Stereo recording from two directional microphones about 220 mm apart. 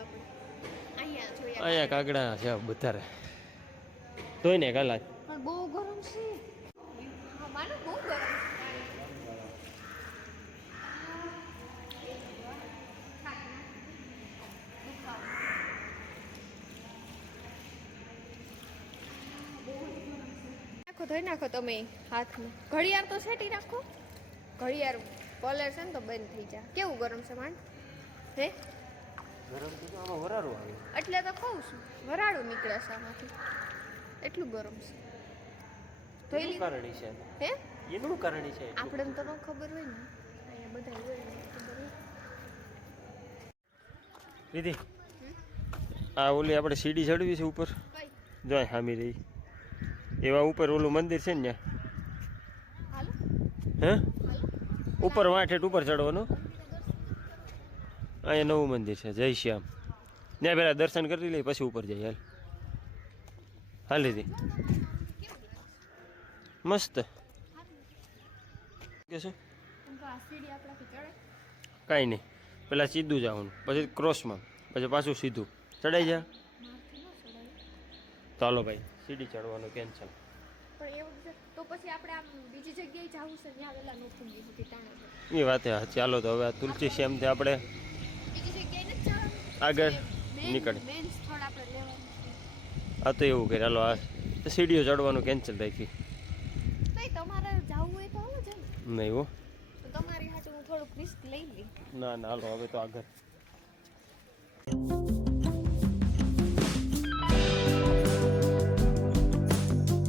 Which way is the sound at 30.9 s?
5° left (ahead or behind).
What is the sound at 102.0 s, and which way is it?
Speech, 15° right (ahead or behind).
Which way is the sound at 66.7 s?
5° left (ahead or behind).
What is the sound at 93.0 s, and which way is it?
Speech, centre (ahead or behind).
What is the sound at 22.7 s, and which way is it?
A woman's voice, 5° right (ahead or behind).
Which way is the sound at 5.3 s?
20° left (ahead or behind).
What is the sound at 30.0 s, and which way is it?
A woman's voice, 15° right (ahead or behind).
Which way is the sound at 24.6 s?
Centre (ahead or behind).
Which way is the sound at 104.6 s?
Centre (ahead or behind).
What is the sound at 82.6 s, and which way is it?
A woman's voice, 10° right (ahead or behind).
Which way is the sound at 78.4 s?
Centre (ahead or behind).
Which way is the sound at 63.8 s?
Centre (ahead or behind).